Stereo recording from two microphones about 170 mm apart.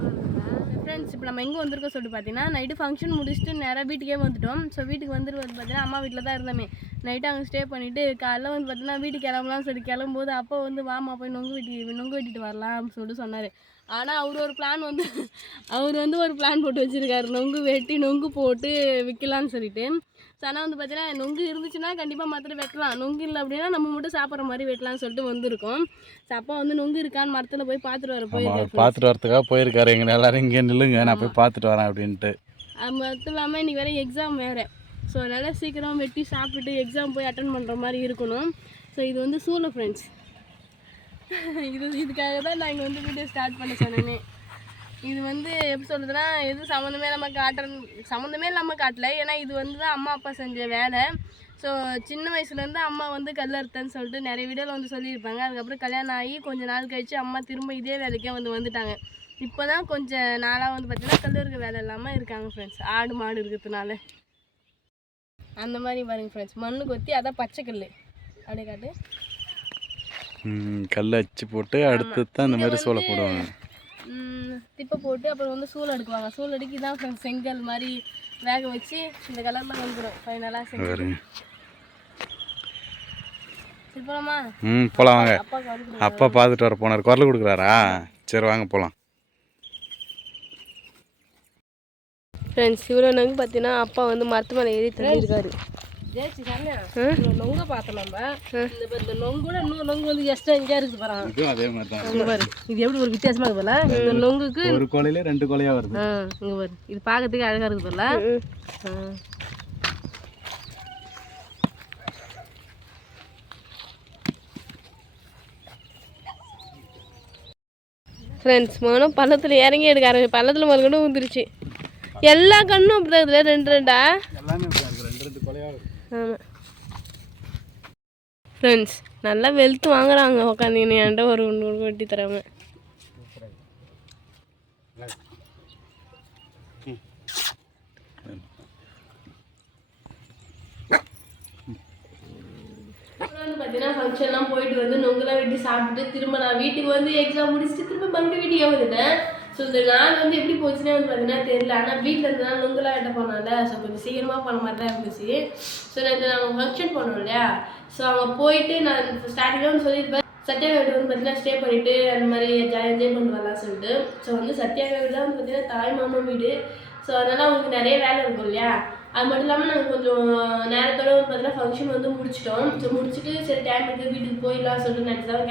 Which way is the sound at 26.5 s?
45° left (ahead or behind).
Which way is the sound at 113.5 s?
30° right (ahead or behind).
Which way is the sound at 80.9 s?
10° left (ahead or behind).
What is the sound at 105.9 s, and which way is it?
Speech, 5° right (ahead or behind).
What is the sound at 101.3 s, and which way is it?
Speech, 70° left (ahead or behind).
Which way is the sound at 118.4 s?
5° left (ahead or behind).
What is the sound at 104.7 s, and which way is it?
Speech, 65° left (ahead or behind).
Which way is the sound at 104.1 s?
Centre (ahead or behind).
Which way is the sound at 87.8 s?
Centre (ahead or behind).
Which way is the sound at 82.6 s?
35° left (ahead or behind).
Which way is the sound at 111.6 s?
35° right (ahead or behind).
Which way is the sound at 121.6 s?
55° right (ahead or behind).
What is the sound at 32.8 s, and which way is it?
Speech, 35° left (ahead or behind).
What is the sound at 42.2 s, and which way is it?
Speech, 20° left (ahead or behind).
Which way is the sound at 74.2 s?
90° left.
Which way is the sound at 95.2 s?
25° left (ahead or behind).